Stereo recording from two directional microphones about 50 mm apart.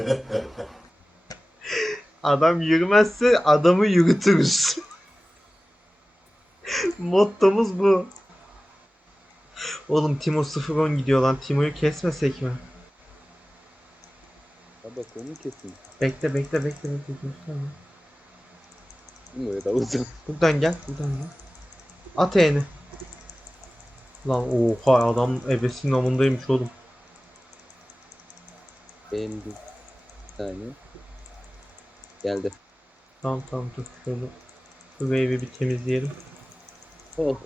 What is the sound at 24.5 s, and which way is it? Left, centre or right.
Speech, centre.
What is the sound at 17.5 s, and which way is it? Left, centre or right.
Speech, right.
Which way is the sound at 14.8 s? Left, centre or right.
Right.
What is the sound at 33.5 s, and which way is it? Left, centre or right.
Speech, centre.